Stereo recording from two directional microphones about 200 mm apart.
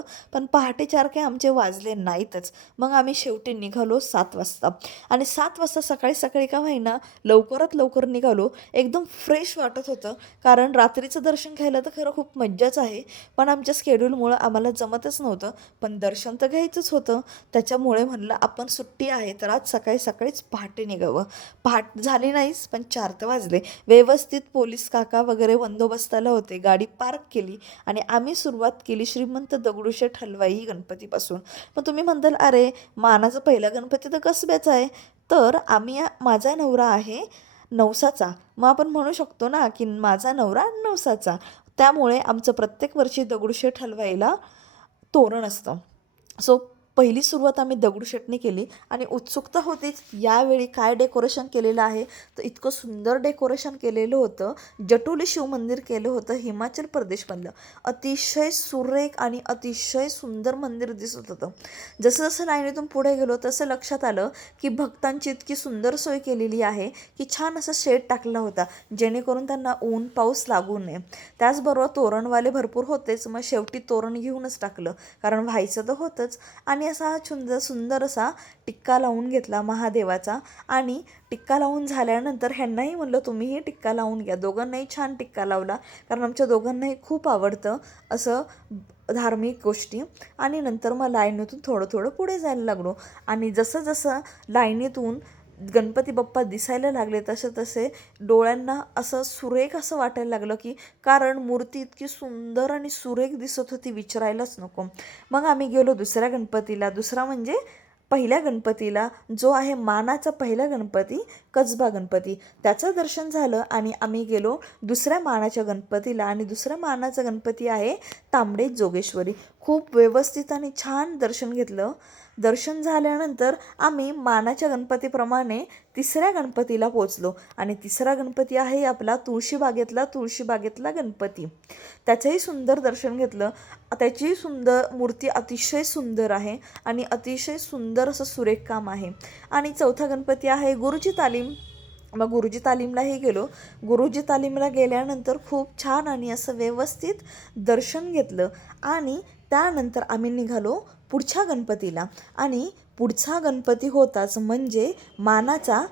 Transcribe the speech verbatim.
पण पहाटे चार काही आमचे वाजले नाहीतच. मग आम्ही शेवटी निघालो सात वाजता आणि सात वाजता सकाळी सकाळी का होईना लवकरात लवकर निघालो. एकदम फ्रेश वाटत होतं, कारण रात्रीचं दर्शन घ्यायला तर खरं खूप मज्जाच आहे, पण आमच्या स्केड्यूलमुळं आम्हाला जमतच नव्हतं. पण दर्शन तर घ्यायचंच होतं, त्याच्यामुळे म्हणलं आपण सुट्टी आहे तर आज सकाळी सकाळीच पहाटे निघावं. पहाट झाली नाहीच, पण चार तर वाजले. व्यवस्थित पोलीस काका वगैरे बंदोबस्ताला होते. गाडी पार्क केली आणि आम्ही सुरुवात केली श्रीमंत दगडूशेठ हलवाई गणपतीपासून. पण तुम्ही म्हणताल अरे मानाचा पहिला गणपती तर कसब्याचा आहे, तर आम्ही माझा नवरा आहे नवसाचा, मग आपण म्हणू शकतो ना की माझा नवरा नवसाचा. त्यामुळे आमचं प्रत्येक वर्षी दगडूशेठ हलवाईला तोरण असतं. सो पहिली सुरुवात आम्ही दगडूशेठने केली आणि उत्सुकता होतीच यावेळी काय डेकोरेशन केलेलं आहे. तर इतकं सुंदर डेकोरेशन केलेलं होतं. जटोली शिवमंदिर केलं होतं हिमाचल प्रदेशमधलं. अतिशय सुरेख आणि अतिशय सुंदर मंदिर दिसत होतं. जसं जसं लाईनीतून पुढे गेलो तसं लक्षात आलं की भक्तांची इतकी सुंदर सोय केलेली आहे की छान असं शेड टाकला होता जेणेकरून त्यांना ऊन पाऊस लागू नये. त्याचबरोबर तोरणवाले भरपूर होतेच, मग शेवटी तोरण घेऊनच टाकलं कारण व्हायचं तर होतंच. आणि असा सुंदर सुंदर असा टिक्का लावून घेतला महादेवाचा. आणि टिक्का लावून झाल्यानंतर ह्यांनाही म्हणलं तुम्हीही टिक्का लावून घ्या. दोघांनाही छान टिक्का लावला कारण आमच्या दोघांनाही खूप आवडतं असं धार्मिक गोष्टी. आणि नंतर मग लाईनीतून थोडं थोडं पुढे जायला लागलो आणि जसं जसं लाईनीतून गणपती बाप्पा दिसायला लागले तसे तसे डोळ्यांना असं सुरेख असं वाटायला लागलं की कारण मूर्ती इतकी सुंदर आणि सुरेख दिसत होती विचारायलाच नको. मग आम्ही गेलो दुसऱ्या गणपतीला. दुसरा म्हणजे पहिल्या गणपतीला, जो आहे मानाचा पहिला गणपती कसबा गणपती. त्याचं दर्शन झालं आणि आम्ही गेलो दुसऱ्या मानाच्या गणपतीला. आणि दुसऱ्या मानाचा गणपती आहे तांबडे जोगेश्वरी. खूप व्यवस्थित आणि छान दर्शन घेतलं. दर्शन झाल्यानंतर आम्ही मानाच्या गणपतीप्रमाणे तिसऱ्या गणपतीला पोचलो आणि तिसरा गणपती आहे आपला तुळशीबागेतला तुळशीबागेतला गणपती. त्याचंही सुंदर दर्शन घेतलं. त्याची सुंदर मूर्ती अतिशय सुंदर आहे आणि अतिशय सुंदर असं सुरेख काम आहे. आणि चौथा गणपती आहे गुरुजी तालीम. मग गुरुजी तालीमलाही गेलो. गुरुजी तालीमला गेल्यानंतर खूप छान आणि असं व्यवस्थित दर्शन घेतलं आणि त्यानंतर आम्ही निघालो पुढच्या गणपतीला. आणि पुढचा गणपती होताच म्हणजे मानाचा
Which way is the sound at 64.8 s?
15° right (ahead or behind).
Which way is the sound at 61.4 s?
Centre (ahead or behind).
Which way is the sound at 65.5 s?
Centre (ahead or behind).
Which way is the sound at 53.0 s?
15° right (ahead or behind).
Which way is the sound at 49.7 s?
10° right (ahead or behind).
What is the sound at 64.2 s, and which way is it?
Speech, centre (ahead or behind).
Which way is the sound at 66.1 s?
15° right (ahead or behind).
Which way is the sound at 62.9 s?
15° right (ahead or behind).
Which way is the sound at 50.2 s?
40° right (ahead or behind).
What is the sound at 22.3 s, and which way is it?
A woman's voice, 45° right (ahead or behind).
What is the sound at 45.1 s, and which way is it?
A woman's voice, 40° right (ahead or behind).